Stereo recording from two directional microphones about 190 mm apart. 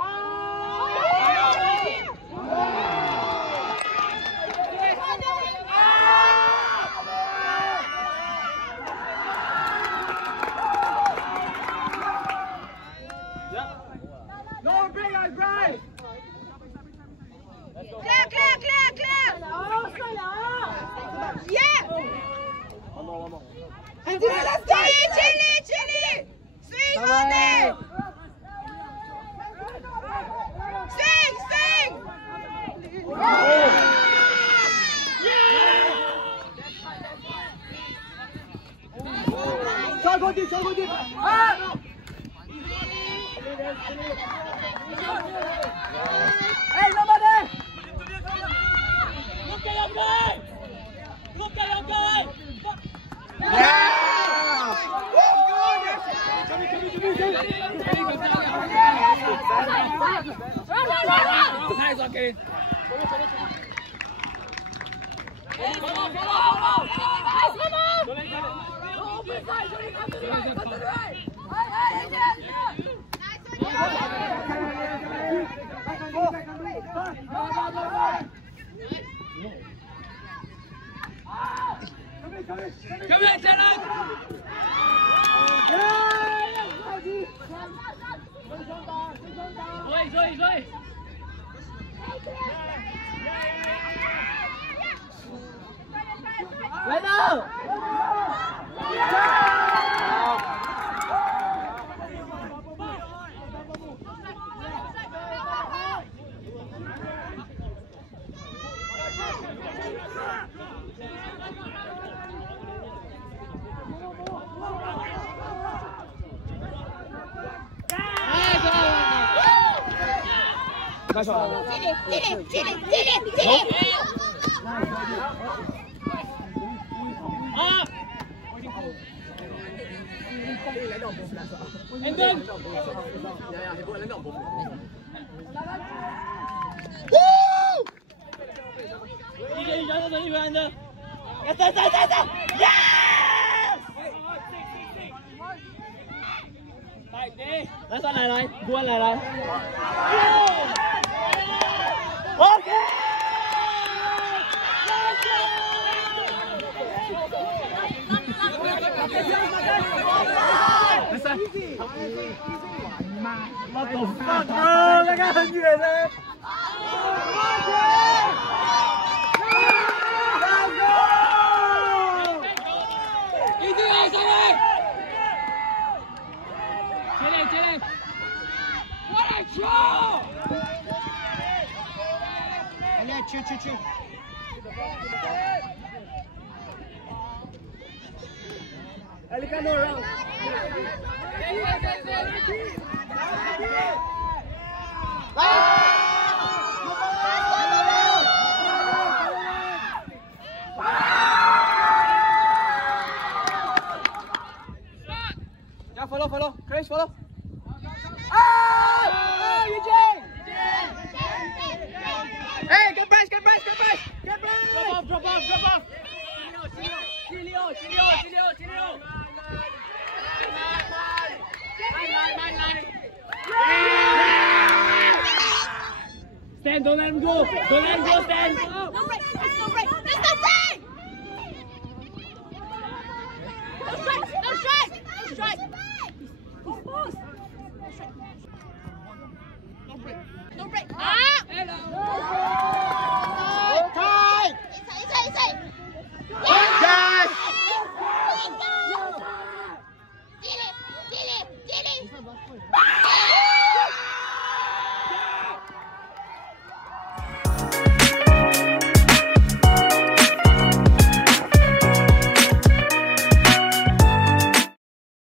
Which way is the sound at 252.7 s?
35° left (ahead or behind).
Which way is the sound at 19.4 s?
20° left (ahead or behind).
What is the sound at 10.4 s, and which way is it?
Crowd, 15° left (ahead or behind).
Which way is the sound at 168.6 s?
25° right (ahead or behind).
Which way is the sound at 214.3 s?
40° right (ahead or behind).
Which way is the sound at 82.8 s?
35° right (ahead or behind).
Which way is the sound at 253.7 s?
20° left (ahead or behind).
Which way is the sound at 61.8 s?
50° right (ahead or behind).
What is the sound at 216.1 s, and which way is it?
Run, 10° left (ahead or behind).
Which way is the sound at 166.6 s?
25° right (ahead or behind).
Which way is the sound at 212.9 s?
55° right (ahead or behind).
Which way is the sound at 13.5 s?
30° left (ahead or behind).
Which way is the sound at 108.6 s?
40° left (ahead or behind).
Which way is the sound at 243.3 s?
25° left (ahead or behind).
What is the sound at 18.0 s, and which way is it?
Vehicle, 50° right (ahead or behind).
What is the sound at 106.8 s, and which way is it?
Chatter, 25° left (ahead or behind).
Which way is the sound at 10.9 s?
30° left (ahead or behind).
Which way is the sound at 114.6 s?
25° left (ahead or behind).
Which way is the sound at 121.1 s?
35° left (ahead or behind).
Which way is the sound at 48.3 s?
30° left (ahead or behind).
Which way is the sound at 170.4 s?
20° left (ahead or behind).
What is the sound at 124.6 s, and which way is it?
Speech, 10° left (ahead or behind).